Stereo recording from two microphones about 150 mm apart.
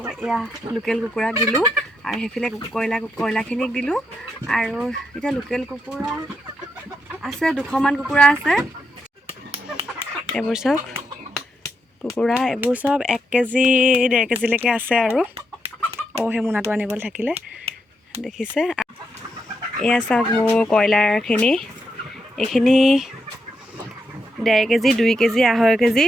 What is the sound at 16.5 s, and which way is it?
Speech, 10° right (ahead or behind).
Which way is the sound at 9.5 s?
45° right (ahead or behind).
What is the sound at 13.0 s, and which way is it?
Speech, 5° right (ahead or behind).